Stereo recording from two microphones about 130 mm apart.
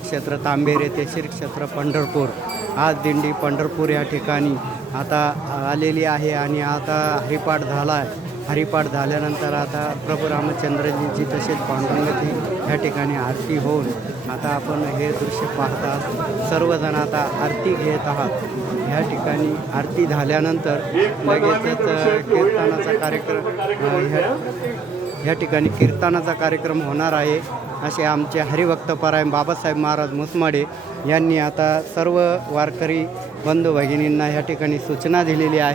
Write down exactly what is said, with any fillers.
क्षेत्र तांबेर येथे श्री क्षेत्र पंढरपूर आज दिंडी पंढरपूर या ठिकाणी आता आलेली आहे आणि आता हरिपाठ झाला आहे. हरिपाठ झाल्यानंतर आता प्रभू रामचंद्रजींची तसेच पांडुरंगाची या ठिकाणी आरती होऊन आता आपण हे दृश्य पाहतात. सर्वजण आता आरती घेत आहात. ह्या ठिकाणी आरती झाल्यानंतर लगेचच कीर्तनाचा कार्यक्रम ह्या ह्या ठिकाणी कीर्तनाचा कार्यक्रम होणार आहे असे आमचे हरिभक्तपरायण बाबासाहेब महाराज मुसमाडे यांनी आता सर्व वारकरी बंधू भगिनींना ह्या ठिकाणी सूचना दिलेली आहे.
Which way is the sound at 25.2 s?
20° right (ahead or behind).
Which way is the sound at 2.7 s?
15° right (ahead or behind).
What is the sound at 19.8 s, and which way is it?
Speech, 15° right (ahead or behind).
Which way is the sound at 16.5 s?
15° right (ahead or behind).